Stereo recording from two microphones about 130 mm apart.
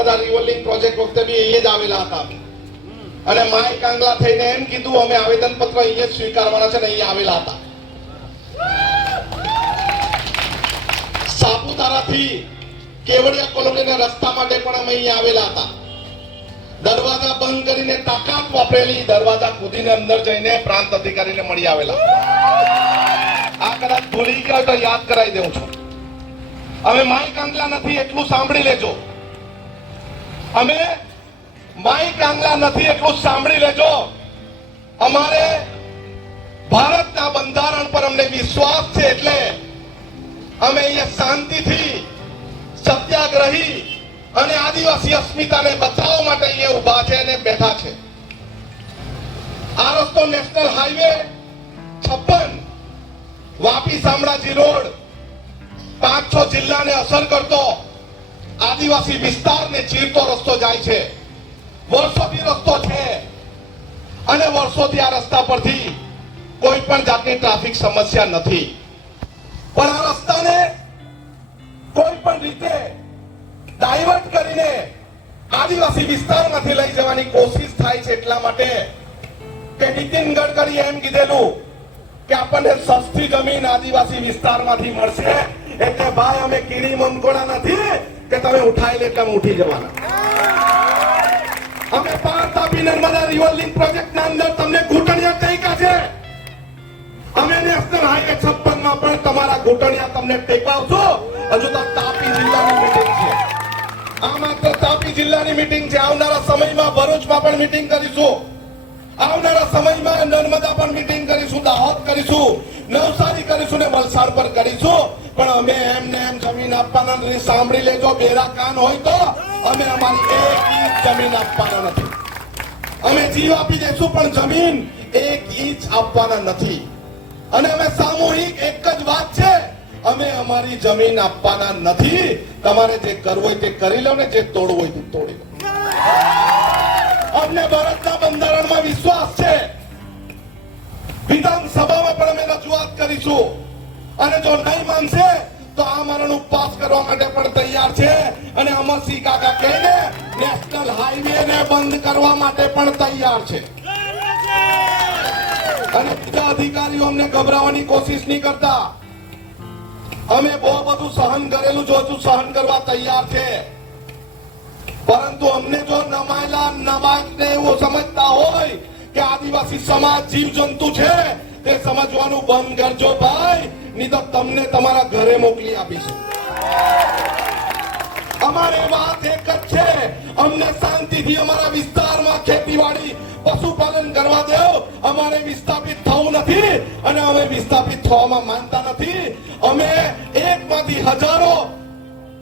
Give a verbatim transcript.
Revolving project વખતે બી અહીંયા જ આવેલા હતા અને માય કાંગલા થઈને એમ કીધું અમે આવેદન પત્ર અહીંયા જ સ્વીકારવાના છે ને અહીંયા આવેલા હતા. સાપુતારાથી કેવડિયા કોલોનીના રસ્તા માટે પણ અમે અહીંયા આવેલા હતા. દરવાજા બંધ કરીને તાકાત વાપરેલી, દરવાજા ખોદીને અંદર જઈને પ્રાંત અધિકારીને મળી આવેલા. આ કદાચ ભૂલી ગયા તો યાદ કરાવી દઉં છું. અમે માય કાંગલા નથી એટલું સાંભળી લેજો. અમે માય કાંગલા નથી એટલું સાંભળી લેજો. અમારે ભારતના બંધારણ પર અમને વિશ્વાસ છે એટલે અમે અહીંયા શાંતિથી સત્યાગ્રહી અને આદિવાસી અસ્મિતાને બચાવવા માટે અહીંયા ઉભા છે અને બેઠા છે. આ રસ્તો નેશનલ હાઈવે છપ્પન વાપી શામળાજી રોડ પાંચ છ જિલ્લાને અસર કરતો આદિવાસી વિસ્તારને ચીરતો રસ્તો જાય છે. વર્ષોથી રસ્તો છે અને વર્ષોથી આ રસ્તા પરથી કોઈ પણ જાતની ટ્રાફિક સમસ્યા નથી. પણ આ રસ્તાને કોઈ પણ રીતે ડાયવર્ટ કરીને આદિવાસી વિસ્તારમાંથી લઈ જવાની કોશિશ થાય છે. એટલા માટે કે નીતિન ગડકરીએ એમ કીધેલું કે આપણને સસ્તી જમીન આદિવાસી વિસ્તારમાંથી મળશે એટલે ભાઈ અમે કીડી મંકોડા નથી કે તમે ઉઠાઈ લે તમે ઉઠી જવાના. અમે પાર તાપી નર્મદા રિવોલ્વિંગ પ્રોજેક્ટના અંદર તમને ઘૂંટણિયા ટેકા છે. અમે નેશનલ હાઈવે છપ્પન માં પણ તમારા ઘૂંટણિયા તમને ટેકાવશો. હજુ તો તાપી જિલ્લાની મીટિંગ છે. આ માત્ર તાપી જિલ્લાની મીટિંગ છે. આવનારા સમયમાં ભરૂચમાં પણ મીટિંગ કરીશું. આવનારા સમયમાં નર્મદા પર મીટિંગ કરીશું, દાહોદ કરીશું, નવસારી કરીશું ને વલસાડ પર કરીશું. પણ અમે એમને એમ જમીન આપવાના નથી. સાંભળી લેજો, બેરા કાન હોય તો અમે અમારી એક ઇંચ જમીન આપવાના નથી. અમે જીવ આપી દઈશું પણ જમીન એક ઇંચ આપવાના નથી. અને અમે સામૂહિક એક જ વાત છે, અમે અમારી જમીન આપવાના નથી. તમારે જે કરવું હોય તે કરી લો ને જે તોડવું હોય તે તોડી લો. અમને ભારતના બંધારણમાં વિશ્વાસ છે. વિધાનસભામાં પણ અમે રજૂઆત કરીશું અને જો નહીં માનશે તો આ મરણ ઉપવાસ કરવા માટે પણ તૈયાર છે. અને અમરસિંહ કાકા કહીને નેશનલ હાઈવે ને બંધ કરવા માટે પણ તૈયાર છે. અને બીજા અધિકારીઓ અમને ગભરાવાની કોશિશ નહીં કરતા. અમે બહુ બધું સહન કરેલું, જો હજુ સહન કરવા તૈયાર છે. પરંતુ અમને જો નમાયેલા નમાજને એવું સમજતા હોય કે આદિવાસી સમાજ જીવજંતુ છે તે સમજવાનું બંધ કરજો ભાઈ, નહીં તો તમને તમારા ઘરે મોકલી આપીશું. અમારી વાત એક જ છે, અમને શાંતિથી અમારા વિસ્તારમાં ખેતીવાડી પશુપાલન કરવા દેવ. અમારે વિસ્થાપિત થવું નથી અને અમે વિસ્થાપિત થવામાં માનતા નથી. અમે એક માંથી હજારો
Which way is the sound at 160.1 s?
40° right (ahead or behind).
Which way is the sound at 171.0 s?
45° right (ahead or behind).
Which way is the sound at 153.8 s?
70° left (ahead or behind).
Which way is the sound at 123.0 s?
45° right (ahead or behind).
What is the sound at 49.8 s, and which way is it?
A man's voice, 20° right (ahead or behind).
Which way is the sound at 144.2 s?
35° right (ahead or behind).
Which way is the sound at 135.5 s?
90° left.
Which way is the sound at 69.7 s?
15° right (ahead or behind).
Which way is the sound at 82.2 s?
30° right (ahead or behind).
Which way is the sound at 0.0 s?
25° right (ahead or behind).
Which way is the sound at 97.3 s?
25° right (ahead or behind).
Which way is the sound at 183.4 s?
45° right (ahead or behind).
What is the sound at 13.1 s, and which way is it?
Speech, 25° right (ahead or behind).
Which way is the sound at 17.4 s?
25° right (ahead or behind).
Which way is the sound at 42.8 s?
10° right (ahead or behind).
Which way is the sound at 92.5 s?
15° right (ahead or behind).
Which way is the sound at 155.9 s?
40° right (ahead or behind).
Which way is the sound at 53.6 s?
20° right (ahead or behind).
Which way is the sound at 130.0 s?
35° right (ahead or behind).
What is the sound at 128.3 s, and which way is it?
Music, 30° right (ahead or behind).